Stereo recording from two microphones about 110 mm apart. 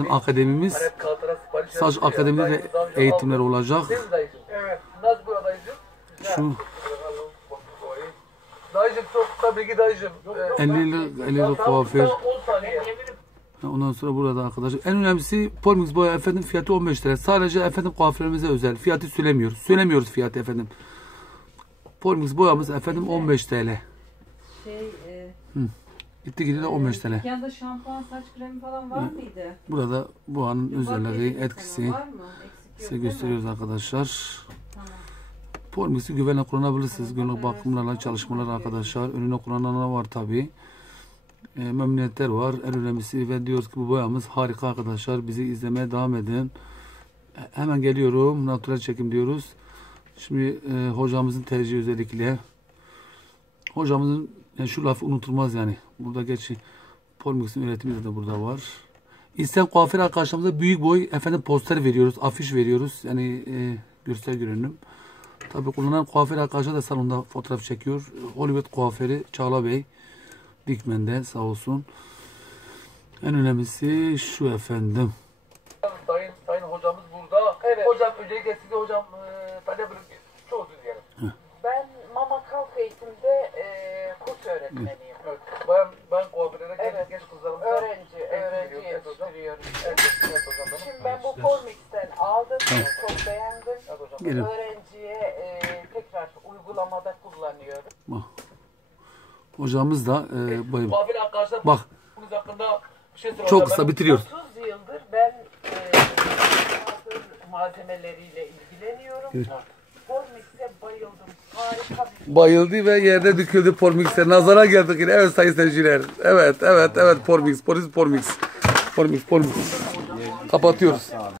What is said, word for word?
Akademimiz saç akademide de eğitimler olacak. Şu dayıcım çok tabii ki dayıcım. elli lira kuaför. Ondan sonra burada arkadaşlar en önemlisi Polmix boya efendim fiyatı on beş lira. Sadece efendim kuaförümüze özel. Fiyatı söylemiyoruz. Söylemiyoruz fiyatı efendim. Polmix boyamız efendim on beş TL. Şey e, Hı. Gitti gitti de on beş TL. Yanında şampuan, saç kremi falan var Hı. mıydı? Burada bu anın özelliği, etkisi size gösteriyoruz arkadaşlar. Tamam. Polmix'i güvenle kullanabilirsiniz. Günlük evet. bakımlarla çalışmalar arkadaşlar. Önüne kullananlar var tabi. E, memnuniyetler var. En önemlisi ve diyoruz ki bu boyamız harika arkadaşlar. Bizi izlemeye devam edin. E, hemen geliyorum. Natural çekim diyoruz. Şimdi e, hocamızın tercihi özellikle. Hocamızın yani şu lafı unutulmaz yani. Burada geçi Polmix'in üretimi de burada var. İsteyen kuaför arkadaşlarımıza büyük boy efendim poster veriyoruz. Afiş veriyoruz. Yani e, göster görünüm. Tabi kullanan kuaför arkadaşlar da salonda fotoğraf çekiyor. Hollywood kuaförü Çağla Bey. Dikmen'de sağ olsun. En önemlisi şu efendim. Sayın, sayın hocamız burada. Evet. Hocam öncelikle size hocam e, tanıyabilir miyiz? Çok özür dilerim. Ben Mama Kalk Eğitim'de e, kurs öğretmeniyim. Evet. Ben, ben kuaförlere evet. genç kızlarımıza öğrenci, öğrenci yetiştiriyorum. Evet, evet hocam. Şimdi ben bu Polmix'ten aldım. Evet. Çok beğendim. Evet hocam. Öğrenciye e, tekrar uygulamada kullanıyorum. Bak. Hocamız da e, bayım. Bak. Şey çok kısa bitiriyoruz. otuz yıldır ben e, malzemeleriyle ilgileniyorum. Evet. Polmix'e bayıldım. Harika bir bayıldı ve yerde döküldü Polmix'e. Nazara geldik yine. Evet sayın seyirciler. Evet, evet, evet. Polmix, Polmix, Polmix. Polmix, Polmix. Kapatıyoruz.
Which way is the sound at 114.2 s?
25° right (ahead or behind).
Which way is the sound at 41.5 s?
30° right (ahead or behind).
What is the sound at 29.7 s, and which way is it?
Speech, 40° right (ahead or behind).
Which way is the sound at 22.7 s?
30° right (ahead or behind).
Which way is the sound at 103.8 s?
15° right (ahead or behind).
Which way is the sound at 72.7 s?
35° right (ahead or behind).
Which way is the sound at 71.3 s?
45° right (ahead or behind).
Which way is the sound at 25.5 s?
30° right (ahead or behind).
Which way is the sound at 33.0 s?
35° right (ahead or behind).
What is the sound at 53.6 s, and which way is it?
Speech, 40° right (ahead or behind).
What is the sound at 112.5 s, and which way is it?
Speech, 20° right (ahead or behind).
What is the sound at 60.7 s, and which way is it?
Speech, 35° right (ahead or behind).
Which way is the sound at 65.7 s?
35° right (ahead or behind).